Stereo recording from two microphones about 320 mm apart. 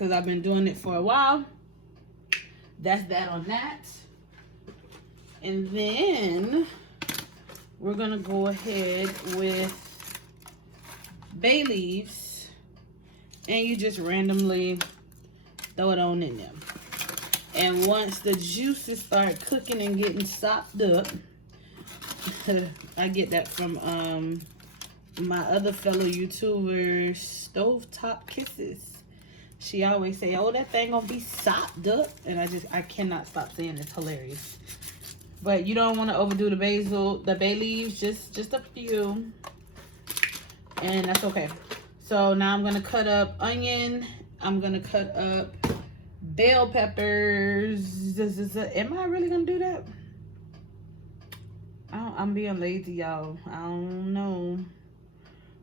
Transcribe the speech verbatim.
because I've been doing it for a while. That's that on that. And then we're going to go ahead with bay leaves. And you just randomly throw it on in there. And once the juices start cooking and getting sopped up, I get that from um, my other fellow YouTuber, Stovetop Kisses. She always say, oh, that thing gonna be sopped up. And I just, I cannot stop saying it's hilarious. But you don't want to overdo the basil, the bay leaves, just, just a few. And that's okay. So now I'm gonna cut up onion. I'm gonna cut up bell peppers. Am I really gonna do that? I don't, I'm being lazy, y'all. I don't know.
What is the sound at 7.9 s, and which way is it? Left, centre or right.
Speech, centre.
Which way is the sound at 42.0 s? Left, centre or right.
Centre.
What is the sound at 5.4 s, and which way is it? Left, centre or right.
Speech, centre.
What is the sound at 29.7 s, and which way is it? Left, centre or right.
Speech, right.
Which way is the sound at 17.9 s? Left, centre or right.
Right.